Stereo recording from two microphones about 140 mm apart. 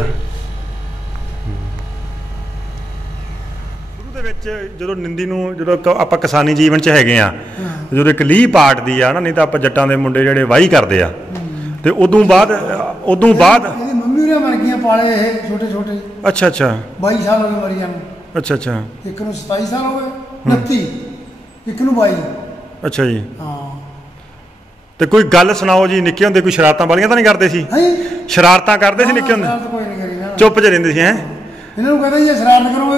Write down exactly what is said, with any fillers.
ਸ਼ੁਰੂ ਦੇ ਵਿੱਚ ਜਦੋਂ ਨਿੰਦੀ ਨੂੰ ਜਦੋਂ ਆਪਾਂ ਕਿਸਾਨੀ ਜੀਵਨ 'ਚ ਹੈਗੇ ਆ, ਜਦੋਂ ਇੱਕ ਲੀਹ ਪਾਟਦੀ ਆ ਨਾ, ਨਹੀਂ ਤਾਂ ਆਪਾਂ ਜੱਟਾਂ ਦੇ ਮੁੰਡੇ ਜਿਹੜੇ ਵਾਹੀ ਕਰਦੇ ਆ, ਤੇ ਉਦੋਂ ਬਾਅਦ ਉਦੋਂ ਬਾਅਦ ਮੰਮੀ ਨੇ ਮਰ ਗਈਆਂ ਪਾਲੇ ਇਹ ਛੋਟੇ ਛੋਟੇ। ਅੱਛਾ ਅੱਛਾ ਬਾਈ ਸਾਲ ਹੋ ਗਏ ਮਰੀਆਂ ਨੂੰ। ਅੱਛਾ ਅੱਛਾ ਇੱਕ ਨੂੰ ਸਤਾਈ ਸਾਲ ਹੋ ਗਏ, ਉਨੱਤੀ, ਇੱਕ ਨੂੰ ਬਾਈ। ਅੱਛਾ ਜੀ। ਹਾਂ ਤੇ ਕੋਈ ਗੱਲ ਸੁਣਾਓ ਜੀ, ਨਿੱਕੇ ਹੁੰਦੇ ਕੋਈ ਸ਼ਰਾਰਤਾਂ ਵਾਲੀਆਂ ਤਾਂ ਨਹੀਂ ਕਰਦੇ ਸੀ? ਸ਼ਰਾਰਤਾਂ ਕਰਦੇ ਸੀ ਨਿੱਕੇ ਹੁੰਦੇ? ਚੁੱਪ ਜਿਹੇ ਰਹਿੰਦੇ ਸੀ? ਹੈ ਇਹਨਾਂ ਨੂੰ ਕਹਿੰਦਾ ਜੀ ਸ਼ਰਾਰਤ ਕਰੋਗੇ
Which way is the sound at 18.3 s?
5° left (ahead or behind).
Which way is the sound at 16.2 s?
5° left (ahead or behind).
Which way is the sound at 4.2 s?
Centre (ahead or behind).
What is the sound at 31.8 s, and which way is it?
A man's voice, 25° left (ahead or behind).